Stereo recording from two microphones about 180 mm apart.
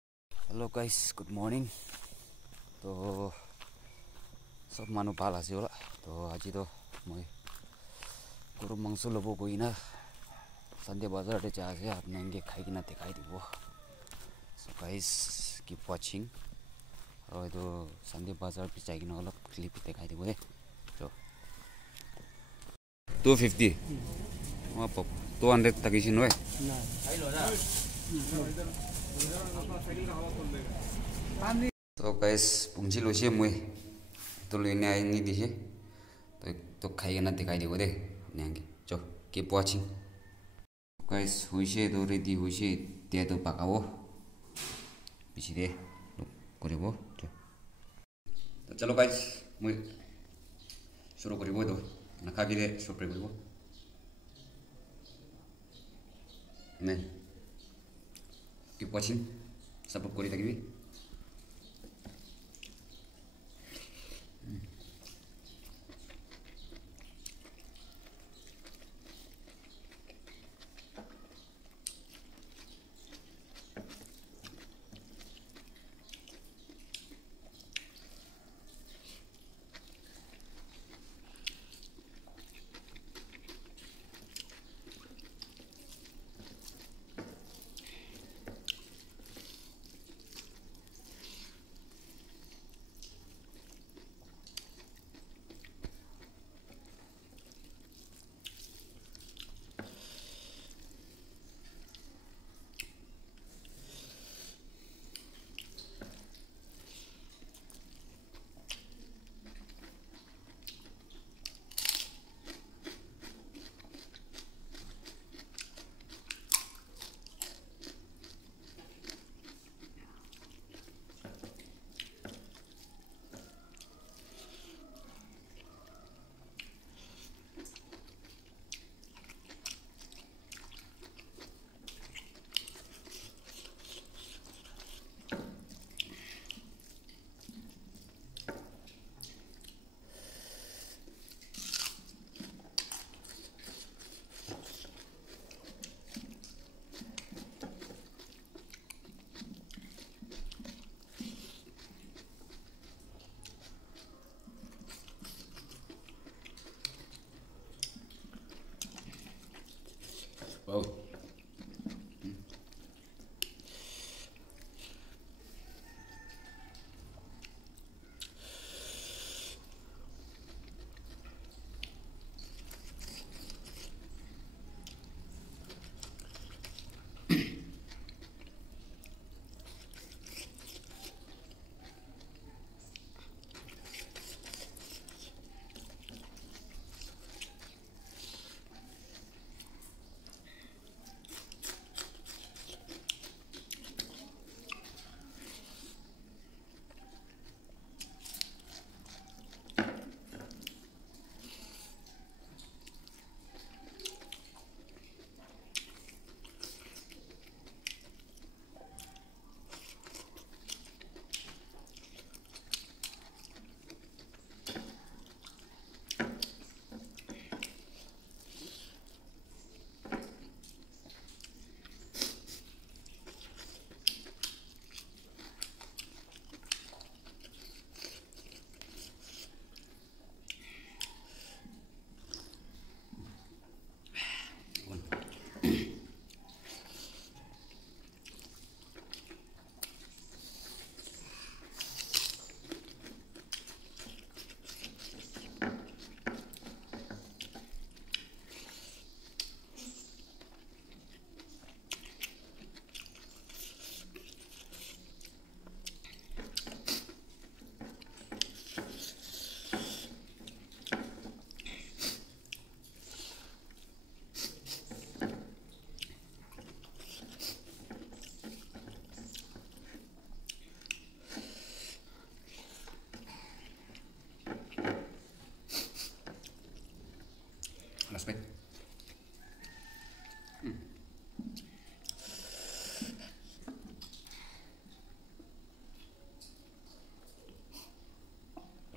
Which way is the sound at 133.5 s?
Centre (ahead or behind).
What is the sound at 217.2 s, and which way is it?
Dishes, centre (ahead or behind).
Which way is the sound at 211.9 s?
Centre (ahead or behind).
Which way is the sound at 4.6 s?
10° left (ahead or behind).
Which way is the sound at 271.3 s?
5° right (ahead or behind).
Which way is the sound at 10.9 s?
5° left (ahead or behind).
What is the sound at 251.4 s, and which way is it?
Biting, centre (ahead or behind).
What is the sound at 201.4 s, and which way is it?
Water, centre (ahead or behind).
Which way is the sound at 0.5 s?
5° left (ahead or behind).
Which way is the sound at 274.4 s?
Centre (ahead or behind).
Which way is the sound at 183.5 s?
Centre (ahead or behind).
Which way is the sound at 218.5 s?
Centre (ahead or behind).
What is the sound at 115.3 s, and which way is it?
Biting, 5° left (ahead or behind).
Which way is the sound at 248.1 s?
Centre (ahead or behind).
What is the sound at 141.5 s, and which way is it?
Crunch, centre (ahead or behind).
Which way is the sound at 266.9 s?
Centre (ahead or behind).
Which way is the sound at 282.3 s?
5° right (ahead or behind).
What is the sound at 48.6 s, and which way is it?
A man's voice, 5° left (ahead or behind).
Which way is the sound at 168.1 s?
Centre (ahead or behind).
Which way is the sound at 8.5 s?
Centre (ahead or behind).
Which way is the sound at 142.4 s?
10° right (ahead or behind).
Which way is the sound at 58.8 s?
Centre (ahead or behind).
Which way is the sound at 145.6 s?
Centre (ahead or behind).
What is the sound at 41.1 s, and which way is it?
Speech, centre (ahead or behind).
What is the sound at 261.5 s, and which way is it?
Sneeze, 5° right (ahead or behind).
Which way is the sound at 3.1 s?
5° left (ahead or behind).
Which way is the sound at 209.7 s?
Centre (ahead or behind).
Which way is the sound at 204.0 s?
Centre (ahead or behind).